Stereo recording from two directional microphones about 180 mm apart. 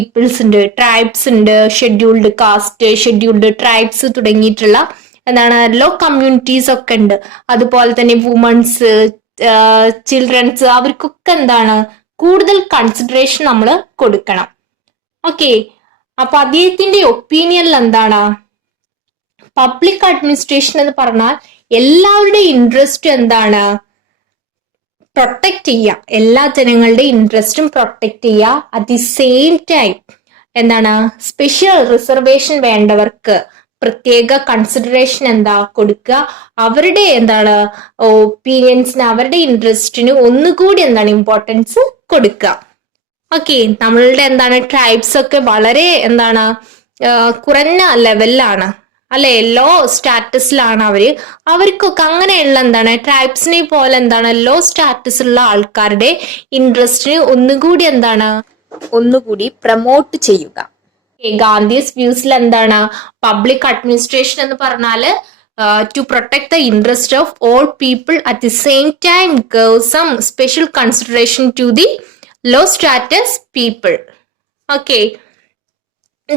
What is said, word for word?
People's ഉണ്ട്, tribes ഉണ്ട്, scheduled caste, scheduled tribes തുടങ്ങിയിട്ടുള്ള എന്താണ് ലോ കമ്മ്യൂണിറ്റീസ് ഒക്കെ ഉണ്ട്. അതുപോലെ തന്നെ വുമൺസ്, ചിൽഡ്രൻസ്, അവർക്കൊക്കെ എന്താണ് കൂടുതൽ കൺസിഡറേഷൻ നമ്മൾ കൊടുക്കണം. ഓക്കെ, അപ്പൊ അദ്ദേഹത്തിന്റെ ഒപ്പീനിയനിൽ എന്താണ് പബ്ലിക് അഡ്മിനിസ്ട്രേഷൻ എന്ന് പറഞ്ഞാൽ എല്ലാവരുടെ ഇൻട്രസ്റ്റ് എന്താണ് പ്രൊട്ടക്ട് ചെയ്യുക, എല്ലാ ജനങ്ങളുടെ ഇൻട്രസ്റ്റും പ്രൊട്ടക്ട് ചെയ്യുക. അറ്റ് ദി സെയിം ടൈം എന്താണ് സ്പെഷ്യൽ റിസർവേഷൻ വേണ്ടവർക്ക് പ്രത്യേക കൺസിഡറേഷൻ എന്താ കൊടുക്കുക, അവരുടെ എന്താണ് ഒപ്പീനിയൻസിന്, അവരുടെ ഇൻട്രസ്റ്റിന് ഒന്നുകൂടി എന്താണ് ഇമ്പോർട്ടൻസ് കൊടുക്കുക. ഓക്കെ, നമ്മളുടെ എന്താണ് ട്രൈബ്സ് ഒക്കെ വളരെ എന്താണ് കുറഞ്ഞ ലെവലിലാണ് അല്ലെ, ലോ സ്റ്റാറ്റസിലാണ് അവര്. അവർക്കൊക്കെ അങ്ങനെയുള്ള എന്താണ് ട്രൈബ്സിനെ പോലെ എന്താണ് ലോ സ്റ്റാറ്റസ് ഉള്ള ആൾക്കാരുടെ ഇൻട്രസ്റ്റിന് ഒന്നുകൂടി എന്താണ് ഒന്നുകൂടി പ്രൊമോട്ട് ചെയ്യുക. ഗാന്ധിയസ് വ്യൂസിൽ എന്താണ് പബ്ലിക് അഡ്മിനിസ്ട്രേഷൻ എന്ന് പറഞ്ഞാല് to protect the interest of all people at the same time give some special consideration to the law status people. Okay,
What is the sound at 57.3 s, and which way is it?
A woman's voice, 40° right (ahead or behind).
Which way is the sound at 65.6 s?
45° right (ahead or behind).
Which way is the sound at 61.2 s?
30° right (ahead or behind).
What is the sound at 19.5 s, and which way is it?
Speech, 40° right (ahead or behind).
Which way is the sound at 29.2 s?
45° right (ahead or behind).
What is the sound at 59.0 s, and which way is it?
Speech, 10° right (ahead or behind).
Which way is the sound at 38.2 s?
40° right (ahead or behind).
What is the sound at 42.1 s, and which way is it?
A woman's voice, 50° right (ahead or behind).